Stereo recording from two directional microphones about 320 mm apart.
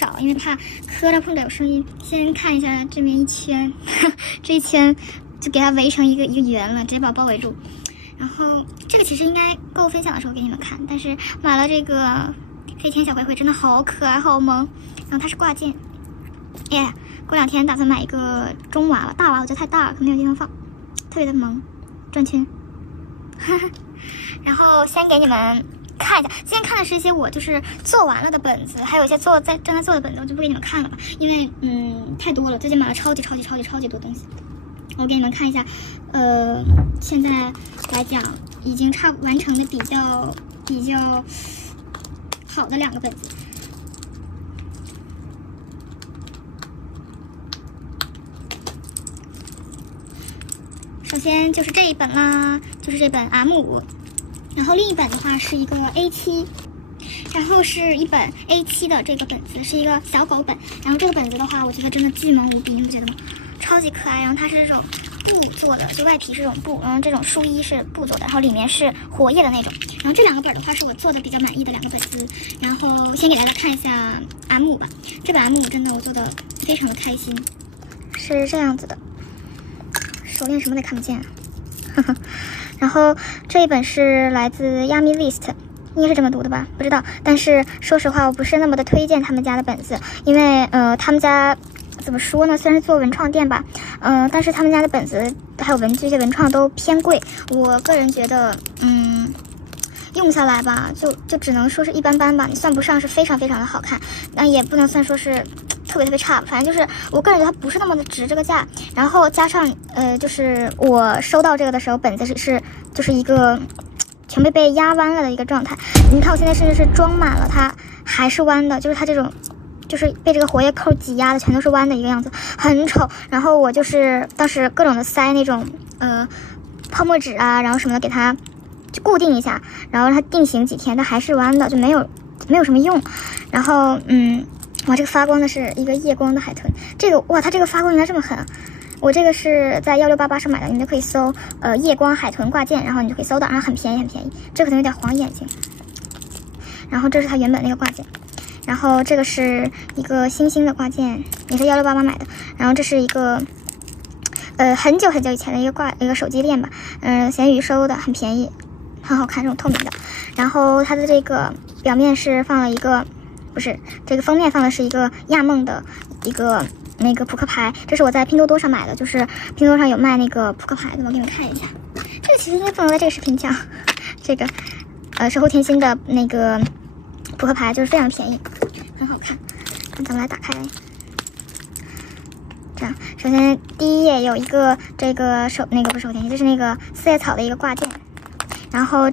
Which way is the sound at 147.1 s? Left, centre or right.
Centre.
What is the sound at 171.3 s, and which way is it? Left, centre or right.
Speech, centre.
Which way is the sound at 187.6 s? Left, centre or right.
Centre.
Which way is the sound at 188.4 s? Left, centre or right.
Centre.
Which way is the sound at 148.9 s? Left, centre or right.
Centre.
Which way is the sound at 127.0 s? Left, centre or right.
Centre.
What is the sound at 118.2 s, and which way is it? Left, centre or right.
Speech, centre.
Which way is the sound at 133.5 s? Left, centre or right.
Centre.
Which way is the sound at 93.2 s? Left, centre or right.
Centre.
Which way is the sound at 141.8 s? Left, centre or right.
Centre.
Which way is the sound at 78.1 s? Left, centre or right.
Centre.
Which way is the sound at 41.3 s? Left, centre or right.
Centre.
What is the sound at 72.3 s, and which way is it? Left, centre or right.
A woman's voice, centre.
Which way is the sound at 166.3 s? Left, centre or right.
Centre.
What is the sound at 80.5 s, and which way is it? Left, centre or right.
A woman's voice, centre.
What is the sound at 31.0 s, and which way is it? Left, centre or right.
A woman's voice, centre.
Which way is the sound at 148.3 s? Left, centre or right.
Centre.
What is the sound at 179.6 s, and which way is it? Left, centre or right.
Speech, centre.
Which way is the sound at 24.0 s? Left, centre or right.
Left.